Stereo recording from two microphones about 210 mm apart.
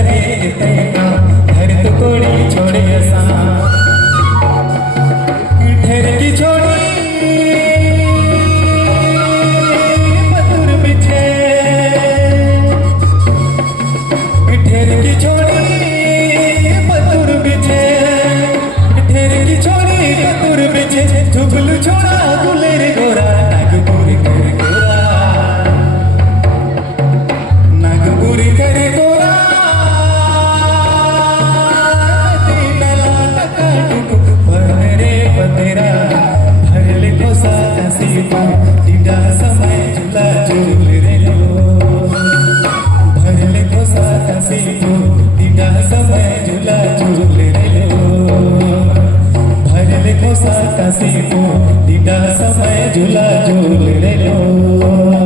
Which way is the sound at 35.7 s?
45° right (ahead or behind).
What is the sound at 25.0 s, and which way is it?
Music, 45° right (ahead or behind).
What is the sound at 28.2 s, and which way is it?
Music, 45° right (ahead or behind).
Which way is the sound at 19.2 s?
45° right (ahead or behind).